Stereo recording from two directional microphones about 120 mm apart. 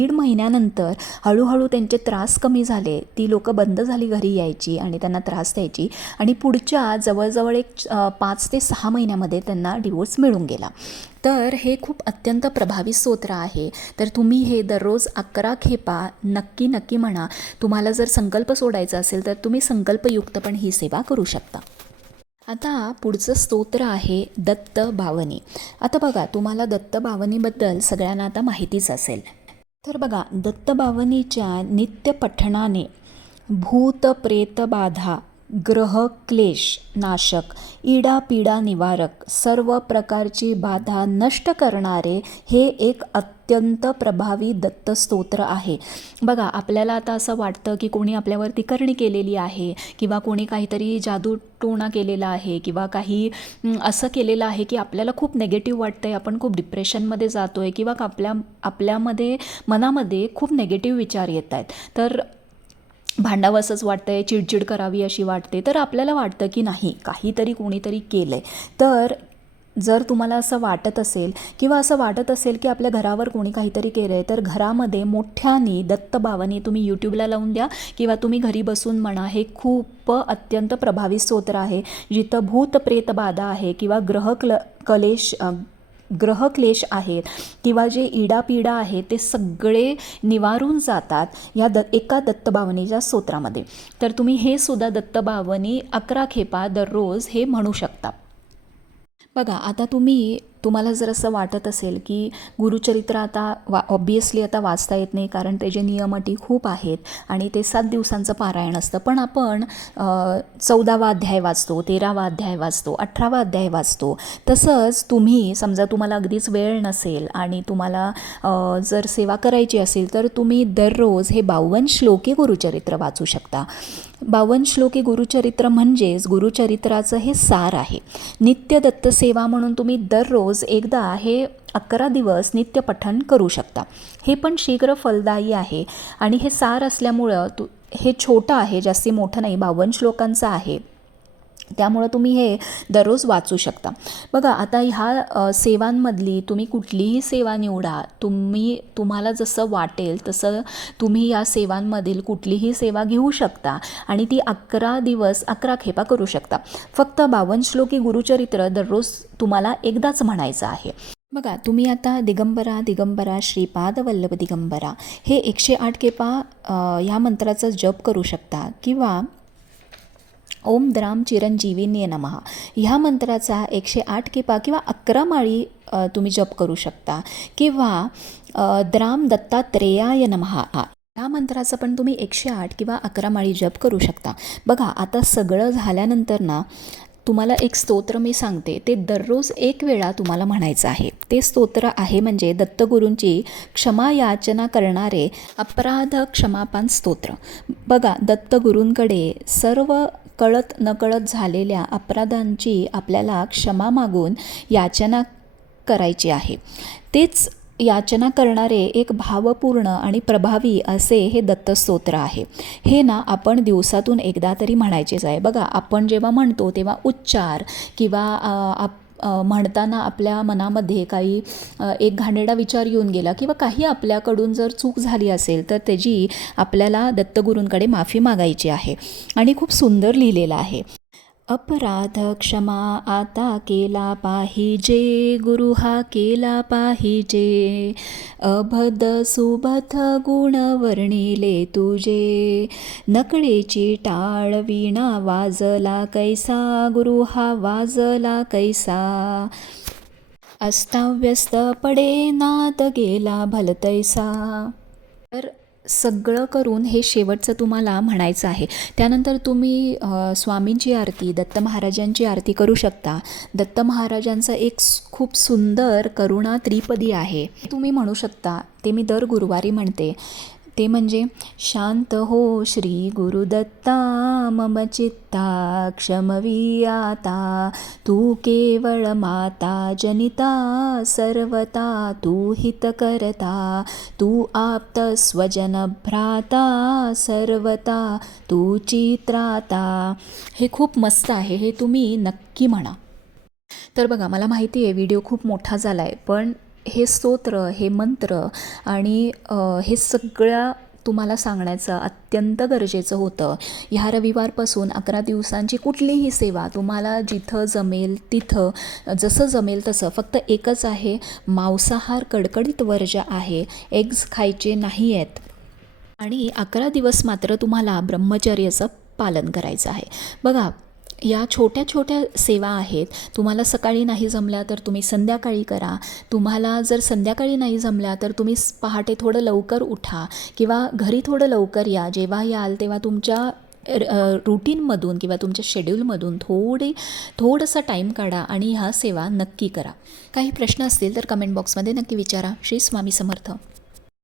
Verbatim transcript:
दीड महिन्यानंतर हळूहळू त्यांचे त्रास कमी झाले, ती लोकं बंद झाली घरी यायची आणि त्यांना त्रास द्यायची आणि पुढच्या जवळजवळ एक पाच ते सहा महिन्यामध्ये त्यांना डिवोर्स मिळून गेला. तर हे खूप अत्यंत प्रभावी स्तोत्र आहे. तर तुम्ही हे दररोज अकरा खेपा नक्की नक्की म्हणा. तुम्हाला जर संकल्प सोडायचा असेल तर तुम्ही संकल्पयुक्त पण ही सेवा करू शकता. आता पुढचं स्तोत्र आहे दत्त बावनी. आता बघा, तुम्हाला दत्त बावनीबद्दल सगळ्यांना आता माहितीच असेल. तर बघा, दत्त बावनीच्या नित्य पठणाने भूत प्रेत बाधा, ग्रह क्लेश नाशक, इडा पीडा निवारक, सर्व प्रकारची बाधा नष्ट करणारे हे एक अत्यंत प्रभावी दत्त स्तोत्र आहे. बघा, आपल्याला आता असं वाटतं की कोणी आपल्यावरती करणी केलेली आहे किंवा कोणी काहीतरी जादू टोणा केलेला आहे किंवा काही असं केलेलं आहे की आपल्याला खूप नेगेटिव्ह वाटतं आहे, आपण खूप डिप्रेशनमध्ये जातो आहे किंवा आपल्या आपल्यामध्ये मनामध्ये खूप नेगेटिव्ह विचार येत आहेत. तर भांडावंसंच वाटतं आहे, चिडचिड करावी अशी वाटते. तर आपल्याला वाटतं की नाही, काहीतरी कोणीतरी केलं आहे. तर जर तुम्हाला असं वाटत असेल किंवा असं वाटत असेल की आपल्या घरावर कोणी काहीतरी केलं आहे, तर घरामध्ये मोठ्याने दत्त बावनी तुम्ही यूट्यूबला लावून द्या किंवा तुम्ही घरी बसून म्हणा. हे खूप अत्यंत प्रभावी स्तोत्र आहे. जिथं भूत प्रेत बाधा आहे किंवा ग्रह क्ल कलेश ग्रह क्लेश आहेत किंवा जे इडापिडा आहे ते सगळे निवारून जातात या द एका दत्तबावनीच्या स्तोत्रामध्ये. तर तुम्ही हे सुद्धा दत्तबावनी अकरा खेपा दररोज हे म्हणू शकता. बघा, आता तुम्ही तुम्हाला जर असं वाटत असेल की गुरुचरित्र आता वा ऑब्वियसली आता वाचता येत नाही, कारण त्याचे नियम अटी खूप आहेत आणि ते सात दिवसांचं पारायण असतं. पण आपण चौदावा अध्याय वाचतो, तेरावा अध्याय वाचतो, अठरावा अध्याय वाचतो. तसंच तुम्ही समजा तुम्हाला अगदीच वेळ नसेल आणि तुम्हाला जर सेवा करायची असेल तर तुम्ही दररोज हे बावन्न श्लोकी गुरुचरित्र वाचू शकता. बावन्न श्लोकी गुरुचरित्र म्हणजेच गुरुचरित्राचं हे सार आहे. नित्य दत्त सेवा म्हणून तुम्ही दररोज एकदा हे अकरा दिवस नित्य पठण करू शकता. हे पण शीघ्र फलदायी आहे आणि हे सार असल्यामुळं तु हे छोटं आहे, जास्ती मोठं नाही, बावन्न श्लोकांचं आहे. त्यामुळं तुम्ही हे दररोज वाचू शकता. बघा, आता ह्या सेवांमधली तुम्ही कुठलीही सेवा निवडा. तुम्ही तुम्हाला जसं वाटेल तसं तुम्ही या सेवांमधील कुठलीही सेवा घेऊ शकता आणि ती अकरा दिवस अकरा खेपा करू शकता. फक्त बावन्न श्लोकी गुरुचरित्र दररोज तुम्हाला एकदाच म्हणायचं आहे. बघा, तुम्ही आता दिगंबरा दिगंबरा श्रीपाद वल्लभ दिगंबरा हे एकशे आठ खेपा ह्या मंत्राचा जप करू शकता किंवा ओम द्राम चिरंजीवीने नमः ह्या मंत्राचा एकशे आठ खेपा किंवा अकरा माळी तुम्ही जप करू शकता किंवा द्राम दत्तात्रेयाय नमः ह्या मंत्राचा पण तुम्ही एकशे आठ किंवा अकरा माळी जप करू शकता. बघा, आता सगळं झाल्यानंतर ना तुम्हाला एक स्तोत्र मी सांगते, ते दररोज एक वेळा तुम्हाला म्हणायचं आहे. ते स्तोत्र आहे म्हणजे दत्तगुरूंची क्षमा याचना करणारे अपराध क्षमापण स्तोत्र. बघा, दत्तगुरूंकडे सर्व कळत नकळत झालेल्या अपराधांची आपल्याला क्षमा मागून याचना करायची आहे. तेच याचना करणारे एक भावपूर्ण आणि प्रभावी असे हे दत्तस्तोत्र आहे. हे ना आपण दिवसातून एकदा तरी म्हणायचेच आहे. बघा, आपण जेव्हा म्हणतो तेव्हा उच्चार किंवा आप म्हणताना आपल्या मनामध्ये काही एक घाणेरडा विचार येऊन गेला किंवा काही आपल्याकडून जर चूक झाली असेल तर त्याची आपल्याला दत्तगुरूंकडे माफी मागायची आहे. आणि खूप सुंदर लिहिलेलं आहे, अपराध क्षमा आता केला पाहिजे, गुरु हा केला पाहिजे, अभद सुबथ गुण वर्णिले तुझे, नकळेची टाळ वीणा वाजला कैसा, गुरु हा वाजला कैसा, अस्ताव्यस्त पडे नाद गेला भलतैसा. तर सगळं करून हे शेवटचं तुम्हाला म्हणायचं आहे. त्यानंतर तुम्ही स्वामींची आरती, दत्त महाराजांची आरती करू शकता. दत्त महाराजांचं एक खूप सुंदर करुणा त्रिपदी आहे, तुम्ही म्हणू शकता. ते मी दर गुरुवारी म्हणते. ते म्हणजे, शांत हो श्री गुरुदत्ता, मम चित्ता क्षमवी आता, तू केवळ माता जनिता, सर्वता तू हित करता, तू आप्त स्वजन भ्राता, सर्वता तू चित्राता. हे खूप मस्त आहे, हे तुम्ही नक्की म्हणा. तर बघा, मला माहिती आहे व्हिडिओ खूप मोठा झाला आहे, पण हे स्तोत्र, हे मंत्र आणि हे सगळ्या तुम्हाला सांगण्याचं अत्यंत गरजेचं होतं. ह्या रविवारपासून अकरा दिवसांची कुठलीही सेवा तुम्हाला जिथं जमेल तिथं, जसं जमेल तसं. फक्त एकच आहे, मांसाहार कडकडीत वर्ज आहे, एग्ज खायचे नाही आहेत. आणि अकरा दिवस मात्र तुम्हाला ब्रह्मचर्याचं पालन करायचं आहे. बघा, या छोट्या छोट्या सेवा आहेत. तुम्हाला सकाळी नाही जमल्या तर तुम्ही संध्याकाळी करा. तुम्हाला जर संध्याकाळी नाही जमल्या तर तुम्ही पहाटे थोडं लवकर उठा किंवा घरी थोडं लवकर या. जेव्हा याल तेव्हा तुमच्या रुटीनमधून किंवा तुमच्या शेड्यूलमधून थोडे थोडंसं टाईम काढा आणि ह्या सेवा नक्की करा. काही प्रश्न असतील तर कमेंट बॉक्समध्ये नक्की विचारा. श्री स्वामी समर्थ.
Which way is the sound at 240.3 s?
60° right (ahead or behind).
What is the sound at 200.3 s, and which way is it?
A woman's voice, 40° right (ahead or behind).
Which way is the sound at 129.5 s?
10° right (ahead or behind).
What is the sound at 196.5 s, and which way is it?
A woman's voice, 60° right (ahead or behind).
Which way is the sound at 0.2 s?
45° right (ahead or behind).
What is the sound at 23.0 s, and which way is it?
A woman's voice, 35° right (ahead or behind).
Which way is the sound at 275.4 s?
40° right (ahead or behind).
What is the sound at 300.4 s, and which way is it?
Speech, 15° right (ahead or behind).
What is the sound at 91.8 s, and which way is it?
A woman's voice, 30° right (ahead or behind).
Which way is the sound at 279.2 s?
40° right (ahead or behind).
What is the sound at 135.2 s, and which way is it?
A woman's voice, 25° right (ahead or behind).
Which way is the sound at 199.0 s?
45° right (ahead or behind).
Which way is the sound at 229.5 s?
70° right (ahead or behind).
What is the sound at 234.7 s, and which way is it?
Music, 90° right.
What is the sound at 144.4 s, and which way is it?
Speech, 25° right (ahead or behind).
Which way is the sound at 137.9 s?
25° right (ahead or behind).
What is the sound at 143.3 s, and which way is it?
A woman's voice, 40° right (ahead or behind).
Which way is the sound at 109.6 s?
25° right (ahead or behind).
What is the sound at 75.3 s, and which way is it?
A woman's voice, 30° right (ahead or behind).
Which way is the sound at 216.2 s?
60° right (ahead or behind).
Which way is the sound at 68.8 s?
20° right (ahead or behind).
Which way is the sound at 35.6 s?
30° right (ahead or behind).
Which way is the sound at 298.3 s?
35° right (ahead or behind).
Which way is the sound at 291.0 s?
50° right (ahead or behind).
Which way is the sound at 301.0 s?
35° right (ahead or behind).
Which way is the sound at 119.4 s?
40° right (ahead or behind).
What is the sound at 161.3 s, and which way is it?
Speech, 40° right (ahead or behind).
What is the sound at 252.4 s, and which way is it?
Speech, 30° right (ahead or behind).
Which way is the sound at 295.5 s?
30° right (ahead or behind).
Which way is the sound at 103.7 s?
40° right (ahead or behind).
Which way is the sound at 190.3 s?
40° right (ahead or behind).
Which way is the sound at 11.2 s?
45° right (ahead or behind).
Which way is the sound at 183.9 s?
40° right (ahead or behind).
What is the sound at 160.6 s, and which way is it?
A woman's voice, 20° right (ahead or behind).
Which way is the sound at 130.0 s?
25° right (ahead or behind).